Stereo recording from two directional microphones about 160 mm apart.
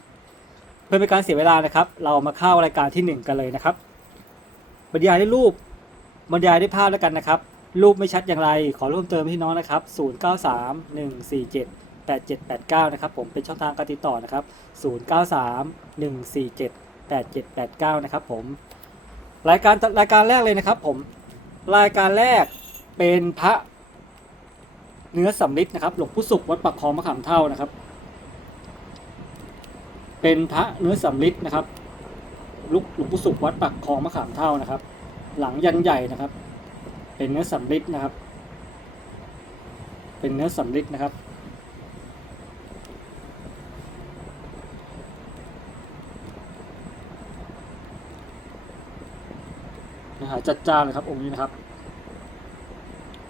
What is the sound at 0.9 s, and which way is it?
Speech, 10° right (ahead or behind).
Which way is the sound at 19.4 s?
10° right (ahead or behind).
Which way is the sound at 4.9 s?
15° right (ahead or behind).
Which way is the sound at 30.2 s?
Centre (ahead or behind).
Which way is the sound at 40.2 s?
Centre (ahead or behind).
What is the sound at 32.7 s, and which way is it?
Speech, centre (ahead or behind).